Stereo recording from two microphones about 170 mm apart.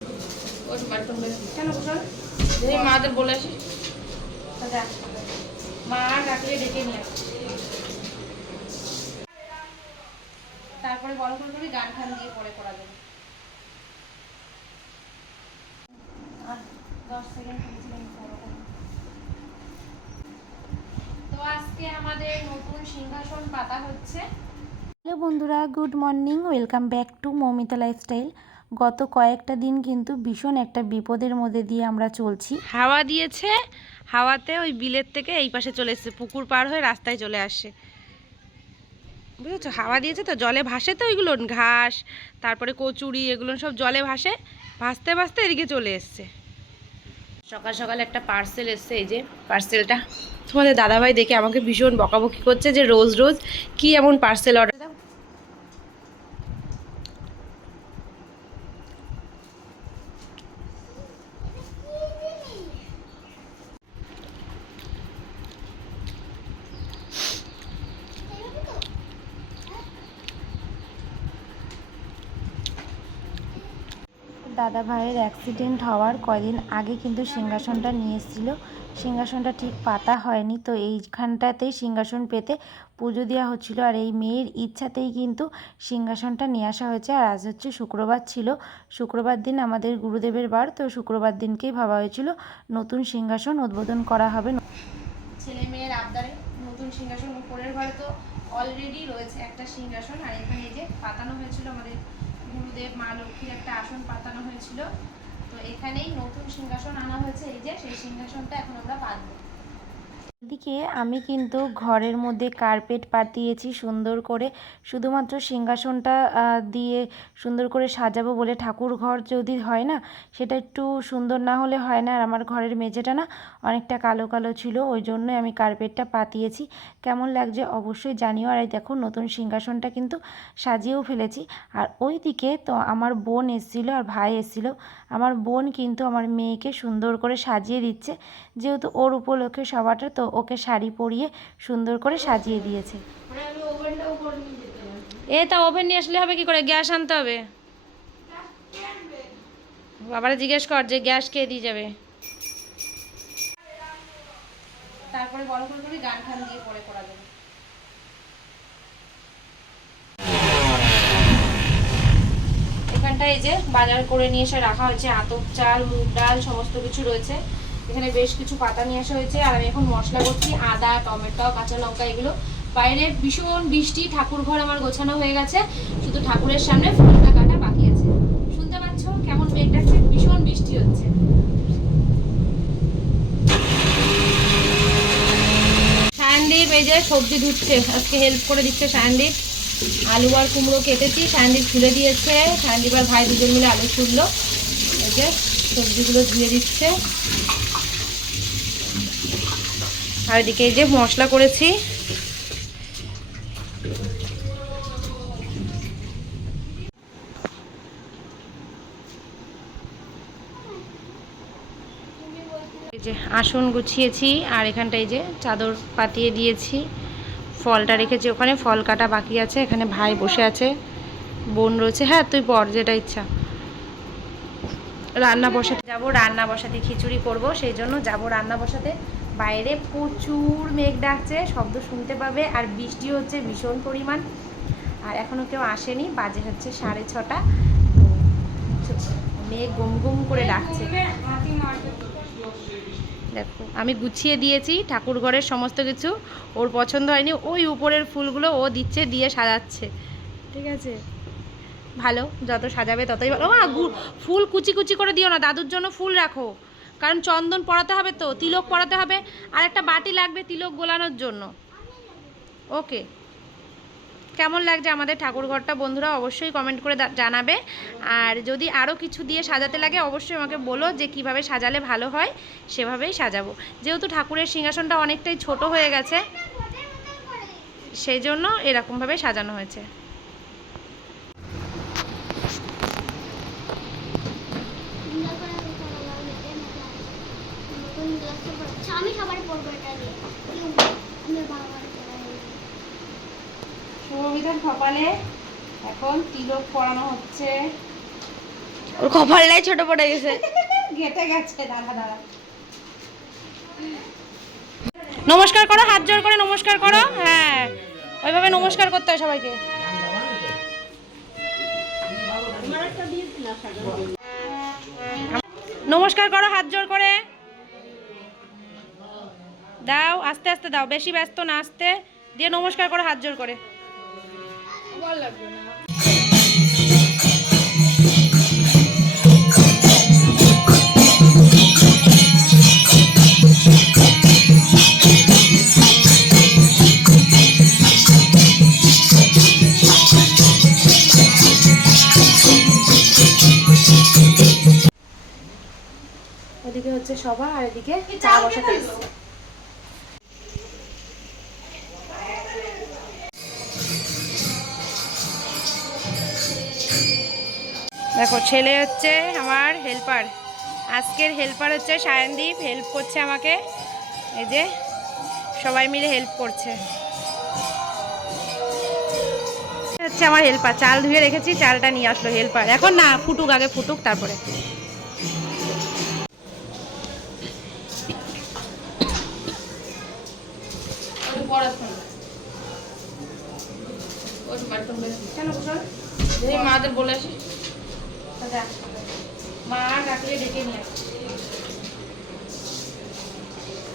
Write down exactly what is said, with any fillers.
কেন বসাল মাদের বলে আসি মা ডাকলে ডেকে নিয়ে তারপরে বড় করে গান ফান দিয়ে পরে করা যাবে। আর দশ সেকেন্ড তো আজকে আমাদের নতুন সিংহাসন পাতা হচ্ছে। হ্যালো বন্ধুরা, good morning, welcome back to Moumita lifestyle. গত কয়েকটা দিন কিন্তু ভীষণ একটা বিপদের মধ্যে দিয়ে আমরা চলছি। হাওয়া দিয়েছে, হাওয়াতে ওই বিলের থেকে এই পাশে চলে এসেছে, পুকুর পার হয়ে রাস্তায় চলে আসে, বুঝেছো? হাওয়া দিয়েছে তো জলে ভাসে, তো ওইগুলো ঘাস তারপরে কচুরি এগুলো সব জলে ভাসে, ভাসতে ভাসতে এদিকে চলে এসছে। সকাল সকাল একটা পার্সেল এসছে, এই যে পার্সেলটা। তোমাদের দাদাভাই দেখে আমাকে ভীষণ বকাবকি করছে যে রোজ রোজ কি এমন পার্সেল অর্ডার দাও। দাদা ভাইয়ের অ্যাক্সিডেন্ট হওয়ার কয়দিন আগে কিন্তু সিংহাসনটা নিয়ে এসেছিল। সিংহাসনটা ঠিক পাতা হয়নি, তো এইখানটাতেই সিংহাসন পেতে পুজো দেওয়া হচ্ছিল। আর এই মেয়ের ইচ্ছাতেই কিন্তু সিংহাসনটা নিয়ে আসা হয়েছে। আর আজ হচ্ছে শুক্রবার ছিল, শুক্রবার দিন আমাদের গুরুদেবের বার, তো শুক্রবার দিনকেই ভাবা হয়েছিল নতুন সিংহাসন উদ্বোধন করা হবে। ছেলে মেয়ের আবদারে নতুন সিংহাসন, উপরের ঘরে তো অলরেডি রয়েছে একটা সিংহাসন, আর এখানে যে পাতানো হয়েছিল আমাদের গুরুদেব মা লক্ষ্মীর একটা আসন পাতানো হয়েছিল, তো এখানেই নতুন সিংহাসন আনা হয়েছে। এই যে সেই সিংহাসনটা এখন আমরা পাতবো। এদিকে আমি কিন্তু ঘরের মধ্যে কার্পেট পাতিয়েছি সুন্দর করে, শুধুমাত্র সিংহাসনটা দিয়ে সুন্দর করে সাজাবো বলে। ঠাকুর ঘর যদি হয় না, সেটা একটু সুন্দর না হলে হয় না। আর আমার ঘরের মেঝেটা না অনেকটা কালো কালো ছিল, ওই জন্যই আমি কার্পেটটা পাতিয়েছি। কেমন লাগছে অবশ্যই জানিও। আর এই দেখো নতুন সিংহাসনটা কিন্তু সাজিয়েও ফেলেছি। আর ওই দিকে তো আমার বোন এসেছিল আর ভাই এসেছিল। আমার বোন কিন্তু আমার মেয়েকে সুন্দর করে সাজিয়ে দিচ্ছে, যেহেতু ওর উপলক্ষে সবাটা, তো ওকে শাড়ি পরিয়ে সুন্দর করে সাজিয়ে দিয়েছে। এটা ওভেন নিয়ে আসলে হবে কি করে? গ্যাস আনতে হবে। বাবারা জিজ্ঞেস কর যে গ্যাস কে দিয়ে যাবে। তারপরে বড় করে গান ফান দিয়ে পরে করা যাবে। এখানটা এই যে বাজার করে নিয়ে এসে রাখা হয়েছে, আতপ চাল, মুগ ডাল সমস্ত কিছু রয়েছে। এখানে বেশ কিছু পাতা নিয়ে আসা হয়েছে। আর আমি এখন মশলা করছি, আদা, টমেটো, কাঁচা লঙ্কা এগুলো। বাইরে ভীষণ বৃষ্টি, ঠাকুর ঘর আমার গোছানো হয়ে গেছে, শুধু ঠাকুরের সামনে ফুলটা কাটা বাকি আছে। শুনতে পাচ্ছ কেমন মেঘ ডাকছে? ভীষণ বৃষ্টি হচ্ছে। সায়নদীপ এই যে সবজি ধুচ্ছে, আজকে হেল্প করে দিচ্ছে সায়নদীপ। আলু আর কুমড়ো কেটেছি, সায়নদীপ ছুলে দিয়েছে। সায়নদীপ আর ভাই দুজন মিলে আলু ছুললো। এই যে সবজিগুলো ধুয়ে দিচ্ছে। আর এদিকে এই যে মশলা করেছি, এই যে আসন গুছিয়েছি আর এখানটায় যে চাদর পাতিয়ে দিয়েছি, ফলটা রেখেছি ওখানে, ফল কাটা বাকি আছে। এখানে ভাই বসে আছে, বোন রয়েছে। হ্যাঁ তুই পর, যেটা ইচ্ছা। রান্না বসাতে যাব, রান্না বসাতে খিচুড়ি করব, সেই জন্য যাব রান্না বসাতে। বাইরে প্রচুর মেঘ ডাকছে, শব্দ শুনতে পাবে, আর বৃষ্টি হচ্ছে ভীষণ পরিমাণ। আর এখনও কেউ আসেনি, বাজে হচ্ছে সাড়ে ছটা। তো মেঘ গুম গুম করে ডাকছে। দেখো আমি গুছিয়ে দিয়েছি ঠাকুর ঘরের সমস্ত কিছু। ওর পছন্দ হয়নি, ওই উপরের ফুলগুলো ও দিচ্ছে, দিয়ে সাজাচ্ছে। ঠিক আছে, ভালো, যত সাজাবে ততই ভালো। মা ফুল কুচি কুচি করে দিও না, দাদুর জন্য ফুল রাখো, কারণ চন্দন পরাতে হবে, তো তিলক পরাতে হবে, আর একটা বাটি লাগবে তিলক গোলানোর জন্য। ওকে, কেমন লাগছে আমাদের ঠাকুর ঘরটা বন্ধুরা অবশ্যই কমেন্ট করে জানাবে। আর যদি আরও কিছু দিয়ে সাজাতে লাগে অবশ্যই আমাকে বলো যে কিভাবে সাজালে ভালো হয়, সেভাবেই সাজাবো। যেহেতু ঠাকুরের সিংহাসনটা অনেকটাই ছোট হয়ে গেছে, সেই জন্য এরকমভাবে সাজানো হয়েছে। শুভবিধার কপালে এখন তিলক পরানো হচ্ছে। ওর কপালটাই ছোট পড়ে গেছে, ঘেটে গেছে। দাঁড়া দাঁড়া, নমস্কার করো, হাত জোড় করে নমস্কার করো। হ্যাঁ, ওইভাবে নমস্কার করতে হয় সবাইকে। নমস্কার করো হাত জোড় করে। দাও, আস্তে আস্তে দাও, বেশি ব্যস্ত না, আস্তে দিয়ে নমস্কার করো হাত জোড় করে। ভালো লাগবে না। ওদিকে হচ্ছে সভা, আর এদিকে চা বসাতে এসেছে। দেখো ছেলে হচ্ছে আমার হেল্পার, আজকের হেল্পার হচ্ছে সায়নদীপ, হেল্প করছে আমাকে। এই যে সবাই মিলে হেল্প করছে। হচ্ছে আমার হেল্পার, চাল ধুয়ে রেখেছি, চালটা নিয়ে আসলো হেল্পার। এখন না, ফুটুক, আগে ফুটুক তারপরে। মাদের বলে আসি, মা ডাকলে ডেকে নিয়ে আসি।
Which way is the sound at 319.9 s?
10° left (ahead or behind).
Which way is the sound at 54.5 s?
Centre (ahead or behind).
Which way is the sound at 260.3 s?
Centre (ahead or behind).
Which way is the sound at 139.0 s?
15° right (ahead or behind).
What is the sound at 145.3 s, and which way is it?
A woman's voice, 15° right (ahead or behind).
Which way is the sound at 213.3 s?
5° left (ahead or behind).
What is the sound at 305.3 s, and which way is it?
Speech, centre (ahead or behind).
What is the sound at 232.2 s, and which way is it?
A woman's voice, 10° left (ahead or behind).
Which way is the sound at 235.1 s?
5° left (ahead or behind).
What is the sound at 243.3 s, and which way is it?
Speech, 15° left (ahead or behind).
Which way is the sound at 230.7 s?
10° left (ahead or behind).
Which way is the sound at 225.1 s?
10° right (ahead or behind).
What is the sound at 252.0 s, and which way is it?
A woman's voice, 25° left (ahead or behind).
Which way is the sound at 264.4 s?
20° left (ahead or behind).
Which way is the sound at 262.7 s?
20° left (ahead or behind).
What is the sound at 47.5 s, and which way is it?
A woman's voice, 5° right (ahead or behind).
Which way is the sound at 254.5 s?
20° left (ahead or behind).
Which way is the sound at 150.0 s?
Centre (ahead or behind).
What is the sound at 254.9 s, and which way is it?
A woman's voice, 20° left (ahead or behind).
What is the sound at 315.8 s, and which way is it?
A woman's voice, 10° left (ahead or behind).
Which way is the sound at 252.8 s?
30° left (ahead or behind).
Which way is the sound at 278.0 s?
20° left (ahead or behind).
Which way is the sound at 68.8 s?
5° left (ahead or behind).